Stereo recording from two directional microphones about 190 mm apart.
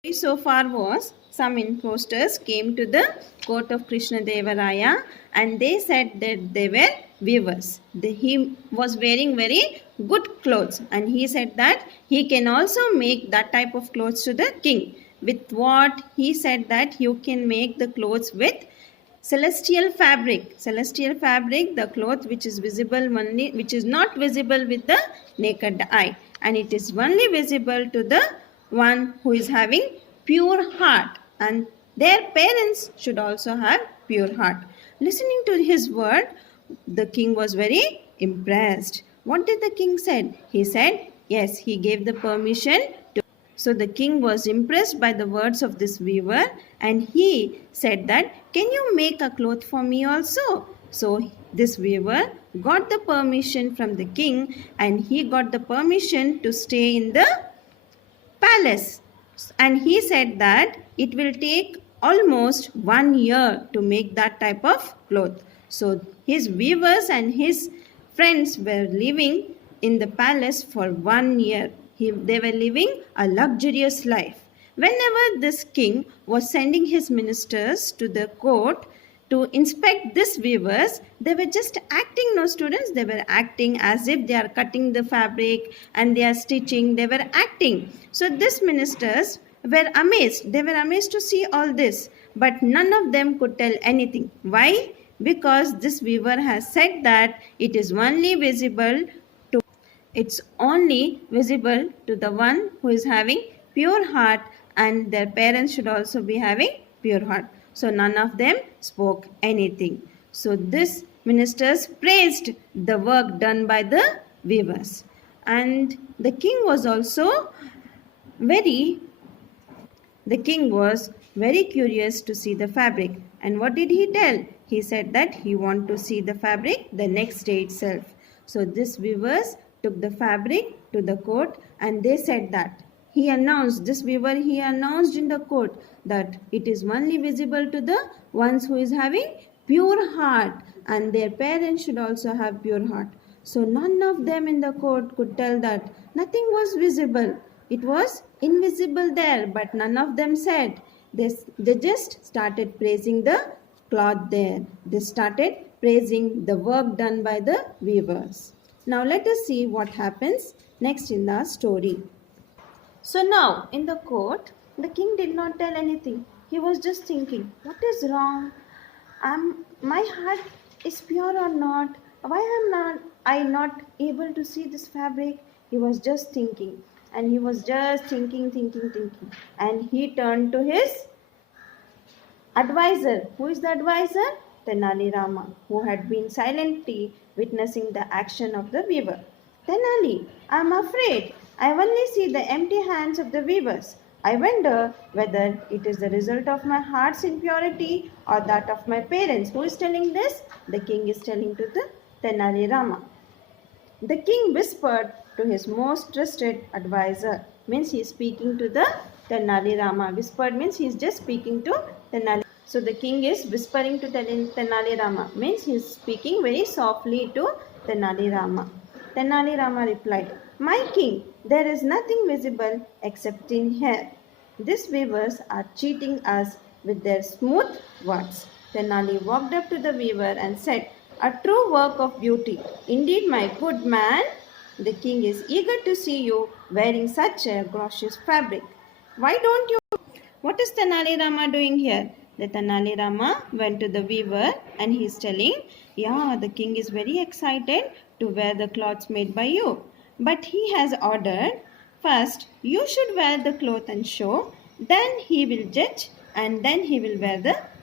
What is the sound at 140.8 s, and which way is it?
A woman's voice, 25° left (ahead or behind).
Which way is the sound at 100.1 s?
40° left (ahead or behind).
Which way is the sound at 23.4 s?
45° left (ahead or behind).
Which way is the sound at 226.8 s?
40° left (ahead or behind).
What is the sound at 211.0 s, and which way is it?
A woman's voice, 35° left (ahead or behind).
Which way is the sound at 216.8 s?
50° left (ahead or behind).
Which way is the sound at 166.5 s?
35° left (ahead or behind).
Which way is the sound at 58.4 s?
45° left (ahead or behind).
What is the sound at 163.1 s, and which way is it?
A woman's voice, 30° left (ahead or behind).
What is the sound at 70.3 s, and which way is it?
A woman's voice, 45° left (ahead or behind).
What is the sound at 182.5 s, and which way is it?
A woman's voice, 35° left (ahead or behind).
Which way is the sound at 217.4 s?
40° left (ahead or behind).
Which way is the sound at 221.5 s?
40° left (ahead or behind).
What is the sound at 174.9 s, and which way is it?
A woman's voice, 40° left (ahead or behind).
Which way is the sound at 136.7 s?
20° left (ahead or behind).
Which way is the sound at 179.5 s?
35° left (ahead or behind).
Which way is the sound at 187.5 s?
40° left (ahead or behind).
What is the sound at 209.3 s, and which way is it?
A woman's voice, 40° left (ahead or behind).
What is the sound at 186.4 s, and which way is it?
A woman's voice, 40° left (ahead or behind).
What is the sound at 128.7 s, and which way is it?
A woman's voice, 25° left (ahead or behind).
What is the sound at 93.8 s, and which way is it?
A woman's voice, 45° left (ahead or behind).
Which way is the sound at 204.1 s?
40° left (ahead or behind).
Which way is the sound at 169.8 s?
35° left (ahead or behind).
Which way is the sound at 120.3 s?
40° left (ahead or behind).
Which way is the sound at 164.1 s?
35° left (ahead or behind).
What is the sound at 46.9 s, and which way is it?
A woman's voice, 45° left (ahead or behind).